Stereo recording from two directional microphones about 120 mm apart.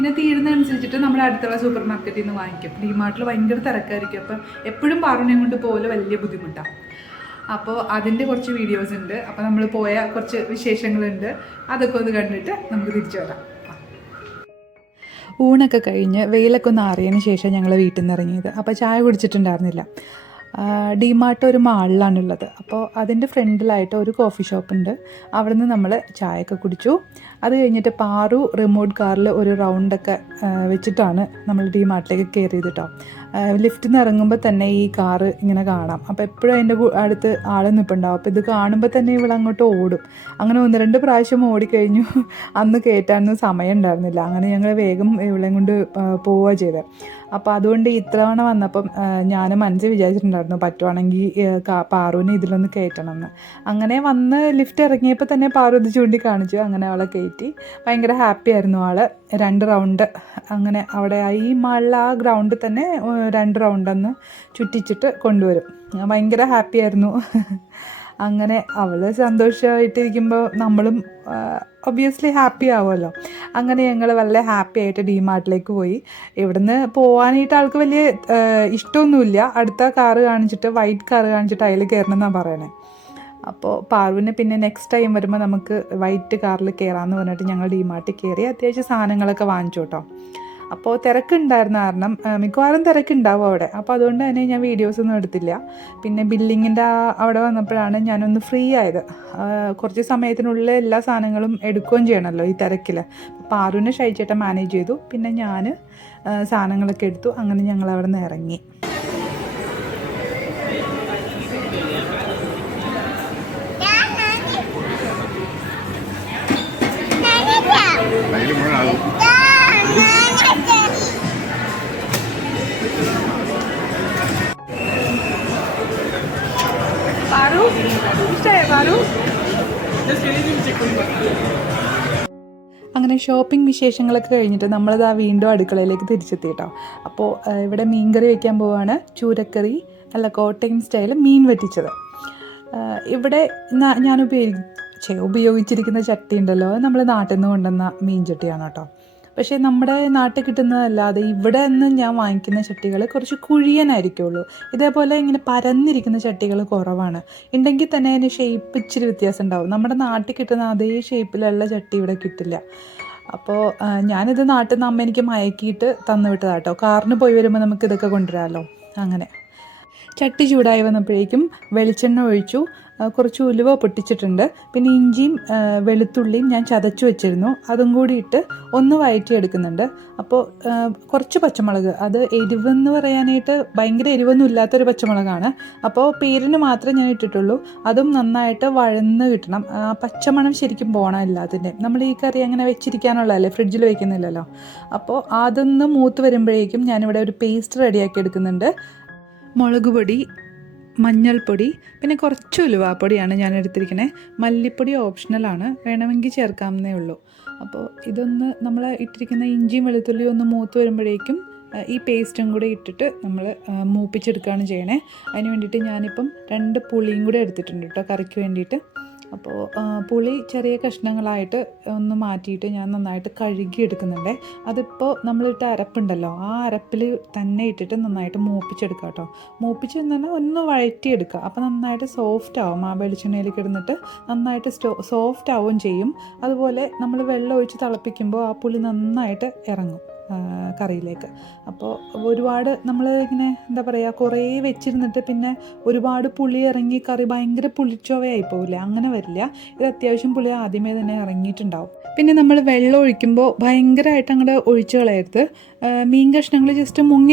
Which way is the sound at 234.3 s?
35° right (ahead or behind).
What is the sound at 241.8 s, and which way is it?
Speech, 30° right (ahead or behind).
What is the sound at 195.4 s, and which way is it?
Speech, 15° right (ahead or behind).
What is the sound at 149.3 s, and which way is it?
Speech, 20° right (ahead or behind).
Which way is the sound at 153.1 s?
5° right (ahead or behind).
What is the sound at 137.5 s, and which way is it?
Speech, 20° right (ahead or behind).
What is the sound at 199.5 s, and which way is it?
Speech, 85° right.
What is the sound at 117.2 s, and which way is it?
Children playing, 10° right (ahead or behind).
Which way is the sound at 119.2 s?
10° right (ahead or behind).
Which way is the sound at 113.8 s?
15° right (ahead or behind).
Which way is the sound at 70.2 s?
15° right (ahead or behind).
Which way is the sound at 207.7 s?
50° right (ahead or behind).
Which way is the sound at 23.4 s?
30° right (ahead or behind).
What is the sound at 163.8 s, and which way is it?
Speech, 25° right (ahead or behind).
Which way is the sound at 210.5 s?
50° right (ahead or behind).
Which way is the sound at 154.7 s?
20° right (ahead or behind).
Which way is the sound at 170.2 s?
40° right (ahead or behind).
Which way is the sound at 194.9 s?
30° left (ahead or behind).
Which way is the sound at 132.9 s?
40° right (ahead or behind).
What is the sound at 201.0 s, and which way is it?
Speech, 90° right.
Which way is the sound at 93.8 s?
10° right (ahead or behind).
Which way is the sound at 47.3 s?
20° right (ahead or behind).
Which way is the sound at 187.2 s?
25° right (ahead or behind).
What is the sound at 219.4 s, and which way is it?
A woman's voice, 35° right (ahead or behind).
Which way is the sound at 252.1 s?
70° right (ahead or behind).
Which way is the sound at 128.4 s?
25° left (ahead or behind).